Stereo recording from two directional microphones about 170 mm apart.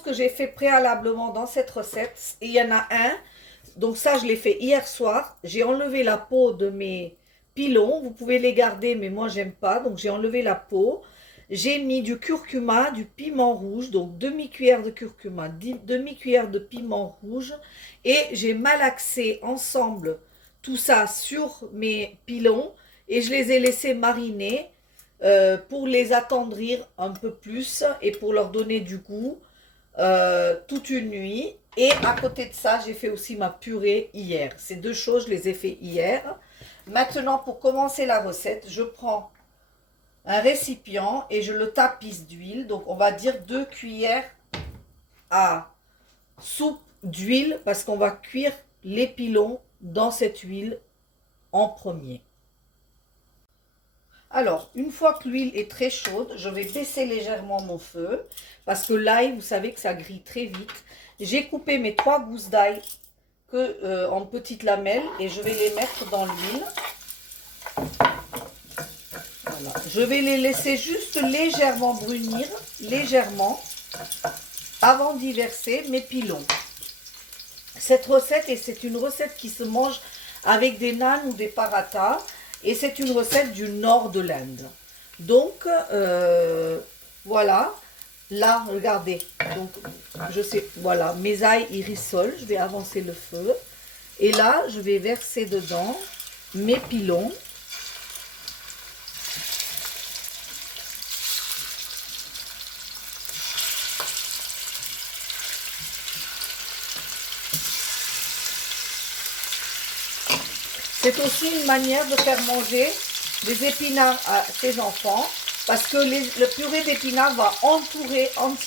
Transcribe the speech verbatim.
que j'ai fait préalablement dans cette recette, il y en a un, donc ça je l'ai fait hier soir, j'ai enlevé la peau de mes pilons, vous pouvez les garder mais moi j'aime pas, donc j'ai enlevé la peau, j'ai mis du curcuma, du piment rouge, donc demi-cuillère de curcuma, demi-cuillère de piment rouge, et j'ai malaxé ensemble tout ça sur mes pilons et je les ai laissés mariner euh, pour les attendrir un peu plus et pour leur donner du goût. Euh, toute une nuit. Et à côté de ça, j'ai fait aussi ma purée hier. Ces deux choses, je les ai fait hier. Maintenant, pour commencer la recette, je prends un récipient et je le tapisse d'huile. Donc, on va dire deux cuillères à soupe d'huile parce qu'on va cuire les pilons dans cette huile en premier. Alors, une fois que l'huile est très chaude, je vais baisser légèrement mon feu parce que l'ail, vous savez que ça grille très vite. J'ai coupé mes trois gousses d'ail que, euh, en petites lamelles et je vais les mettre dans l'huile. Voilà. Je vais les laisser juste légèrement brunir, légèrement, avant d'y verser mes pilons. Cette recette, et c'est une recette qui se mange avec des nanes ou des parathas, et c'est une recette du nord de l'Inde. Donc, euh, voilà. Là, regardez. Donc, je sais, voilà, mes ails, ils rissolent. Je vais avancer le feu. Et là, je vais verser dedans mes pilons. C'est aussi une manière de faire manger des épinards à ses enfants parce que les, le purée d'épinards va entourer entièrement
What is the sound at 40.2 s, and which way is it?
Speech, 40° left (ahead or behind).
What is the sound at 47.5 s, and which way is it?
Speech, 45° left (ahead or behind).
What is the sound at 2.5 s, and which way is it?
Speech, 35° left (ahead or behind).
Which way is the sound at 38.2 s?
40° left (ahead or behind).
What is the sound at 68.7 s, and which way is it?
Stir, 5° left (ahead or behind).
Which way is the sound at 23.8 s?
50° left (ahead or behind).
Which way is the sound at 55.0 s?
45° left (ahead or behind).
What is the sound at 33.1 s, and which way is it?
Speech, 40° left (ahead or behind).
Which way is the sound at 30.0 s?
45° left (ahead or behind).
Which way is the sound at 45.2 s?
40° left (ahead or behind).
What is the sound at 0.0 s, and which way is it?
Speech, 40° left (ahead or behind).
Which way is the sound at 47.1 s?
45° left (ahead or behind).